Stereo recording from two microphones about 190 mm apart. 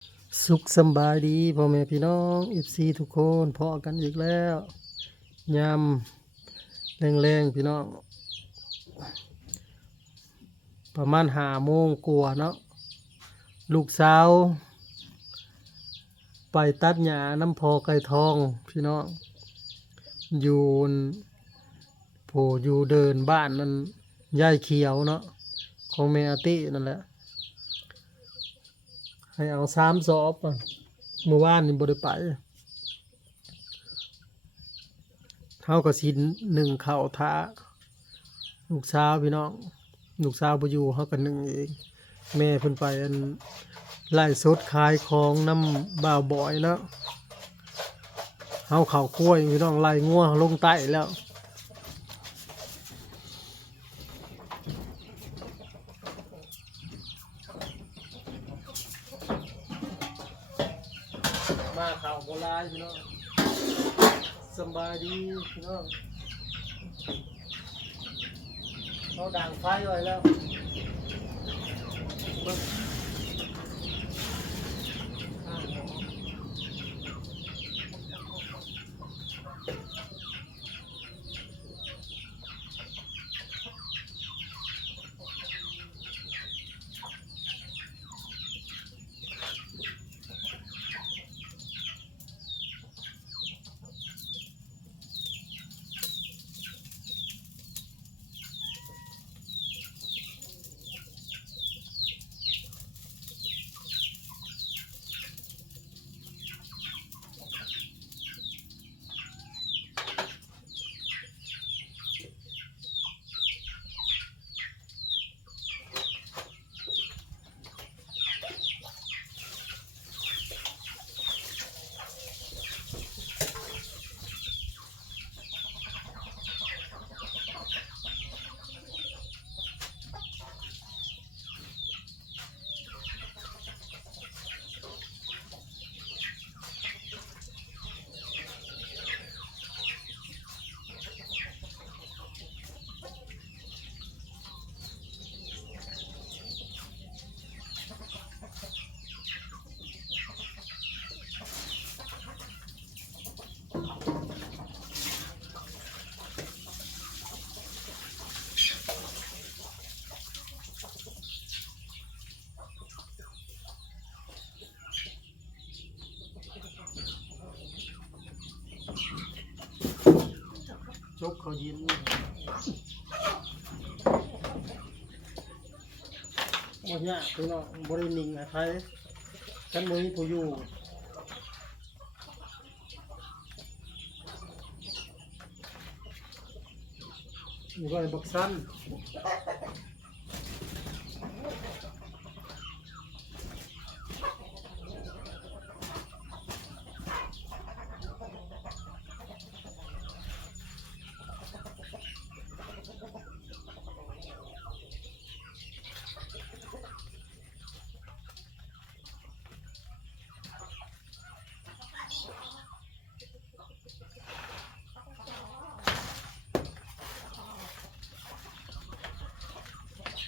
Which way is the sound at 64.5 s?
10° right (ahead or behind).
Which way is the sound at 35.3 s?
5° right (ahead or behind).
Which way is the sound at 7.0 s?
Centre (ahead or behind).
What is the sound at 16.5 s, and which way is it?
Speech, 15° right (ahead or behind).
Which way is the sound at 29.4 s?
15° right (ahead or behind).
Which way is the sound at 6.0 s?
10° left (ahead or behind).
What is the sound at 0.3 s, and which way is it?
Speech, 10° right (ahead or behind).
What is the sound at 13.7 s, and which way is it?
Speech, 10° right (ahead or behind).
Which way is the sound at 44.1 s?
5° right (ahead or behind).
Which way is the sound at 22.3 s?
5° right (ahead or behind).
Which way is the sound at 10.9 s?
5° right (ahead or behind).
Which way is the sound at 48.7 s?
5° right (ahead or behind).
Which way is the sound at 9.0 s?
5° right (ahead or behind).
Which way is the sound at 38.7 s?
5° right (ahead or behind).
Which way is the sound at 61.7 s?
10° right (ahead or behind).